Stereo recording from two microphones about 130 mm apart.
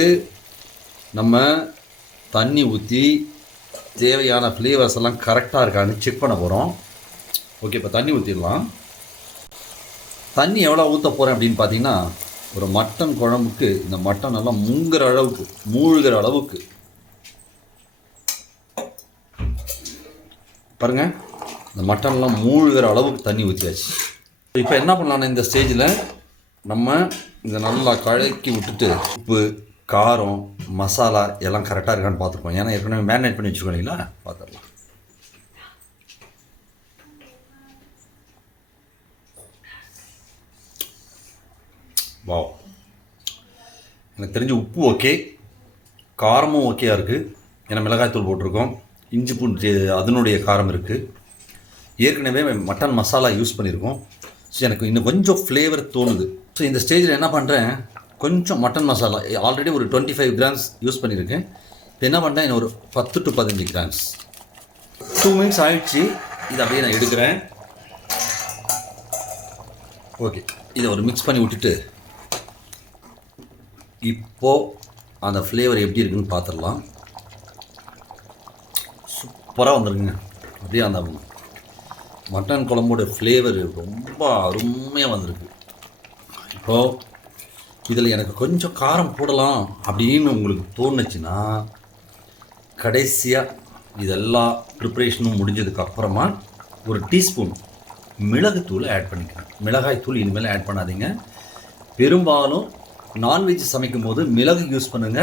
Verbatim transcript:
நம்ம தண்ணி ஊற்றி தேவையான ஃப்ளேவர்ஸ் எல்லாம் கரெக்டாக இருக்கான்னு செக் பண்ண போகிறோம். ஓகே, இப்போ தண்ணி ஊற்றிடலாம். தண்ணி எவ்வளோ ஊற்ற போகிறேன் அப்படின்னு பார்த்தீங்கன்னா, ஒரு மட்டன் குழம்புக்கு இந்த மட்டன் நல்லா முங்குற அளவுக்கு மூழ்கிற அளவுக்கு பாருங்கள், இந்த மட்டன்லாம் மூழ்கிற அளவுக்கு தண்ணி ஊற்றியாச்சு. இப்போ என்ன பண்ணலான்னு இந்த ஸ்டேஜில் நம்ம இதை நல்லா கலக்கி விட்டுட்டு உப்பு காரம் மசாலா எல்லாம் கரெக்டாக இருக்கான்னு பார்த்துருப்போம். ஏன்னா ஏற்கனவே மேரினேட் பண்ணி வச்சுருக்கோம் இல்லைங்களா, பார்த்துடலாம். வாவ், எனக்கு தெரிஞ்ச உப்பு ஓகே, காரமும் ஓகேயாக இருக்குது. ஏன்னா மிளகாய்த்தூள் போட்டிருக்கோம், இஞ்சி பூண்டு அதனுடைய காரம் இருக்குது, ஏற்கனவே மட்டன் மசாலா யூஸ் பண்ணியிருக்கோம். ஸோ எனக்கு இன்னும் கொஞ்சம் ஃப்ளேவர் தோணுது. ஸோ இந்த ஸ்டேஜில் என்ன பண்ணுறேன், கொஞ்சம் மட்டன் மசாலா ஆல்ரெடி ஒரு டுவெண்ட்டி ஃபைவ் கிராம்ஸ் யூஸ் பண்ணியிருக்கேன். இப்போ என்ன பண்ணுறேன், இன்னும் ஒரு பத்து டு பதினஞ்சு கிராம்ஸ் டூ மினிட்ஸ் ஆகிடுச்சு. இதை அப்படியே நான் எடுக்கிறேன். ஓகே, இதை ஒரு மிக்ஸ் பண்ணி விட்டுட்டு இப்போது அந்த ஃப்ளேவர் எப்படி இருக்குன்னு பார்த்துடலாம். சூப்பராக வந்துருக்குங்க. அப்படியே அந்த மட்டன் குழம்போட ஃப்ளேவர் ரொம்ப அருமையாக வந்திருக்கு. இப்போது இதில் எனக்கு கொஞ்சம் காரம் போடலாம் அப்படின்னு உங்களுக்கு தோணுச்சுன்னா, கடைசியாக இதெல்லாம் ப்ரிப்ரேஷனும் முடிஞ்சதுக்கப்புறமா ஒரு டீஸ்பூன் மிளகுத்தூள் ஆட் பண்ணிக்கிறேன். மிளகாய்த்தூள் இனிமேல் ஆட் பண்ணாதீங்க. பெரும்பாலும் நான்வெஜ் சமைக்கும் போது மிளகு யூஸ் பண்ணுங்கள்.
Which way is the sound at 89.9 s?
30° left (ahead or behind).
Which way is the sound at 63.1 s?
35° left (ahead or behind).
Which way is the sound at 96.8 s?
15° left (ahead or behind).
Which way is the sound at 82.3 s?
40° left (ahead or behind).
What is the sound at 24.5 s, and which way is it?
Speech, 15° left (ahead or behind).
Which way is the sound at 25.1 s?
40° left (ahead or behind).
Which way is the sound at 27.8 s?
35° left (ahead or behind).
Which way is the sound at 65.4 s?
25° left (ahead or behind).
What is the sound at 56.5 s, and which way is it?
Speech, 20° left (ahead or behind).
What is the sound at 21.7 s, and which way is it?
Speech, 35° left (ahead or behind).